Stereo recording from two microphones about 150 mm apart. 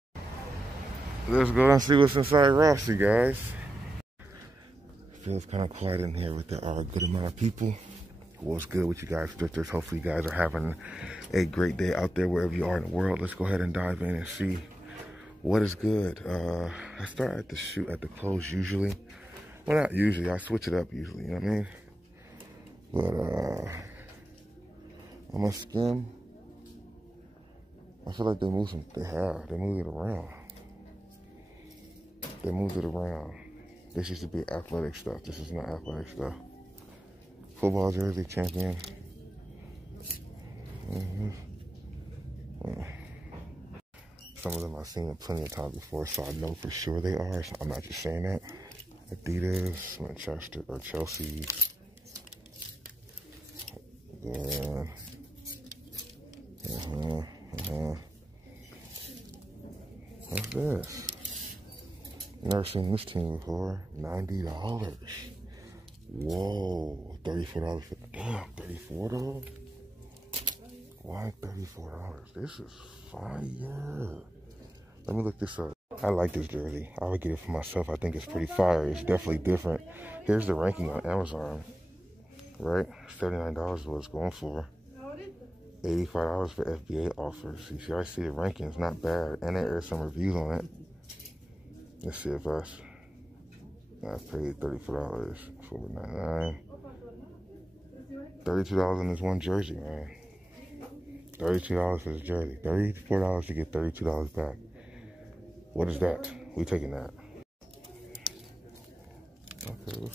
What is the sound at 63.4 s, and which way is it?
Speech, 20° right (ahead or behind).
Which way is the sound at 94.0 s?
5° right (ahead or behind).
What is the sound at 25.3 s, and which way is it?
Speech, 25° right (ahead or behind).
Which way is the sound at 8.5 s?
15° right (ahead or behind).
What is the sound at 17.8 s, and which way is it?
Speech, 15° right (ahead or behind).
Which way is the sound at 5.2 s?
45° right (ahead or behind).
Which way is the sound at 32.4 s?
10° right (ahead or behind).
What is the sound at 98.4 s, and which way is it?
Speech, centre (ahead or behind).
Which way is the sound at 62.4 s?
30° right (ahead or behind).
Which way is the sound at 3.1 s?
10° right (ahead or behind).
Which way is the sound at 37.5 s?
20° right (ahead or behind).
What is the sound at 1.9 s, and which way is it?
Speech, 35° right (ahead or behind).